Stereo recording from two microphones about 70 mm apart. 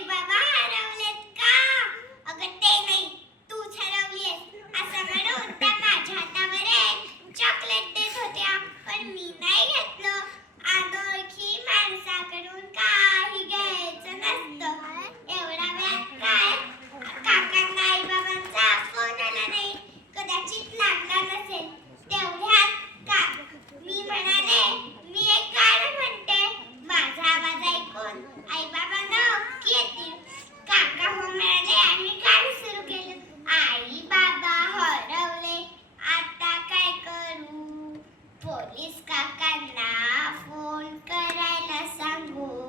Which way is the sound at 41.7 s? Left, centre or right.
Centre.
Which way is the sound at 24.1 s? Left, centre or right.
Right.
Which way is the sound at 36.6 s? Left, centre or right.
Right.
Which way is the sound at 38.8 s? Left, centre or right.
Right.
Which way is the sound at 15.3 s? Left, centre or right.
Centre.